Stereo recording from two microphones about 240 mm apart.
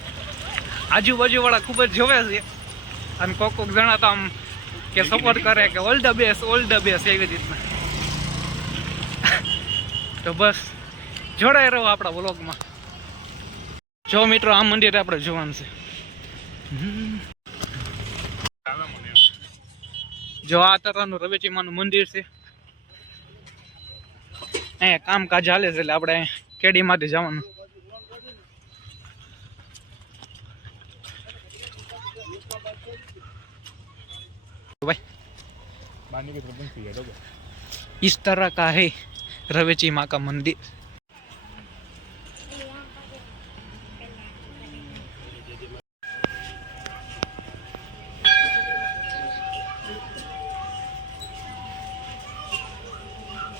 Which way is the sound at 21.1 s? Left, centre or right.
Right.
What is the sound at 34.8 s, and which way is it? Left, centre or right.
Speech, centre.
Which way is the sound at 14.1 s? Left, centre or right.
Centre.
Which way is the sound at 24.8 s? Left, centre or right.
Centre.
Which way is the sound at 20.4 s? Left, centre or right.
Centre.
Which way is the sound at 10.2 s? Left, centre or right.
Centre.